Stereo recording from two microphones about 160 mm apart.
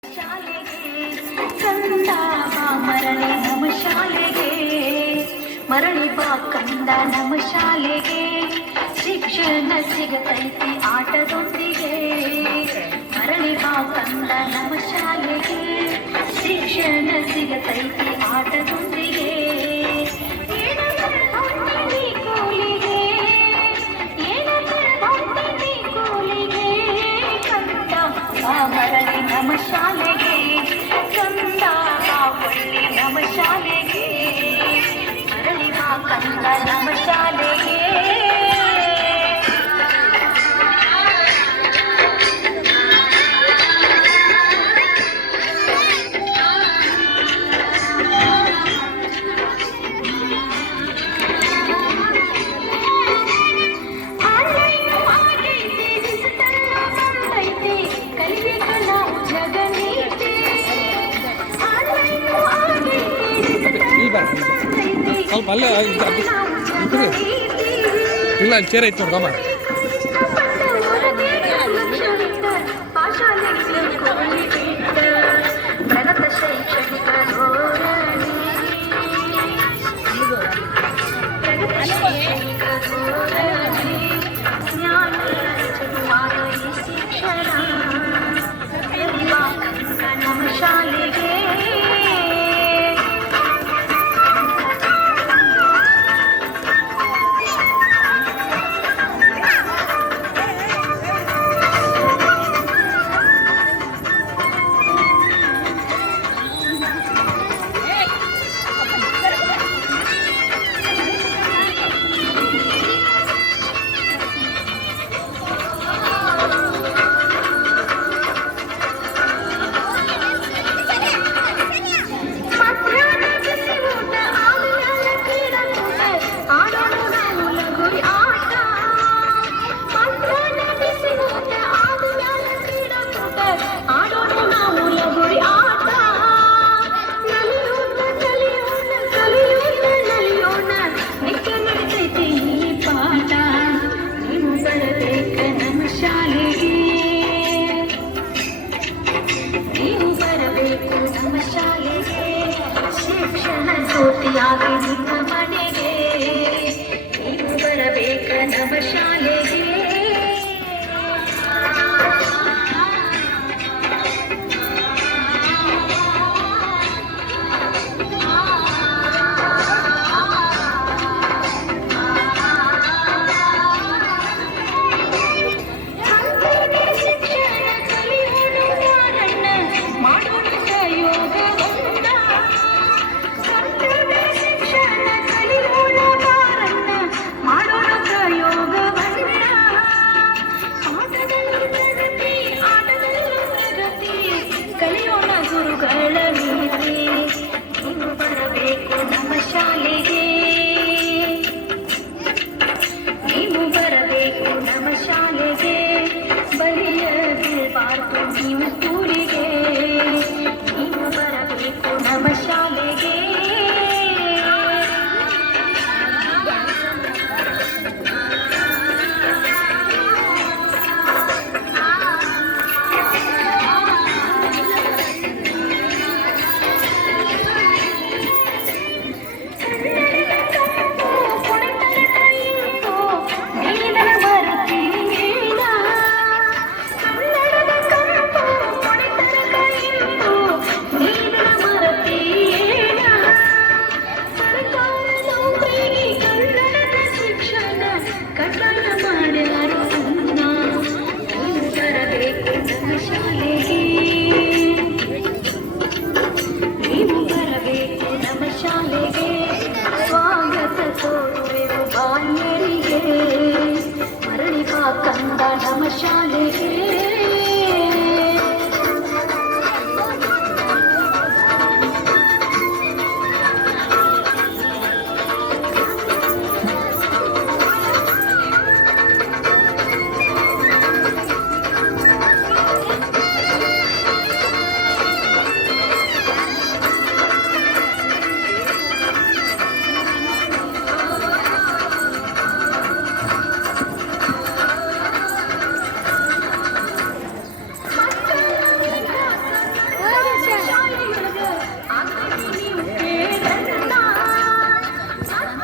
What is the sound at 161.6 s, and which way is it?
Music, 15° left (ahead or behind).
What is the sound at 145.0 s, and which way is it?
Music, 65° right (ahead or behind).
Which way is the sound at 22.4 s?
30° left (ahead or behind).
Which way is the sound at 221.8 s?
25° left (ahead or behind).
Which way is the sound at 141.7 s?
25° right (ahead or behind).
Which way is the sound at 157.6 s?
75° left (ahead or behind).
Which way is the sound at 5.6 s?
20° left (ahead or behind).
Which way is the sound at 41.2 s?
90° left.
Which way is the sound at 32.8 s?
45° left (ahead or behind).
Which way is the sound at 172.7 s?
35° left (ahead or behind).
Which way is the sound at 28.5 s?
35° left (ahead or behind).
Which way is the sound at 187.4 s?
15° left (ahead or behind).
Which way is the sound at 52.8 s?
30° left (ahead or behind).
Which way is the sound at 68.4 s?
25° left (ahead or behind).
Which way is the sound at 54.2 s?
20° left (ahead or behind).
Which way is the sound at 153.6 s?
5° right (ahead or behind).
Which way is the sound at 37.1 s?
25° left (ahead or behind).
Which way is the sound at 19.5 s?
40° left (ahead or behind).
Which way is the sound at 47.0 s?
45° left (ahead or behind).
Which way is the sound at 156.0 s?
40° left (ahead or behind).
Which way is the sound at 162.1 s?
30° left (ahead or behind).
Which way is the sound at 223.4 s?
90° left.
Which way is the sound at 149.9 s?
90° right.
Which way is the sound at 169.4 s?
20° left (ahead or behind).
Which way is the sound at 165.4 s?
45° left (ahead or behind).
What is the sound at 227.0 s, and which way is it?
Music, 55° left (ahead or behind).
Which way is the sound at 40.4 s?
40° left (ahead or behind).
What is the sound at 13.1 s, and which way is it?
A woman's voice, 20° left (ahead or behind).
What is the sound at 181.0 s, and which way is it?
Music, 35° left (ahead or behind).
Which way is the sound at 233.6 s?
5° right (ahead or behind).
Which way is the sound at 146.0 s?
55° right (ahead or behind).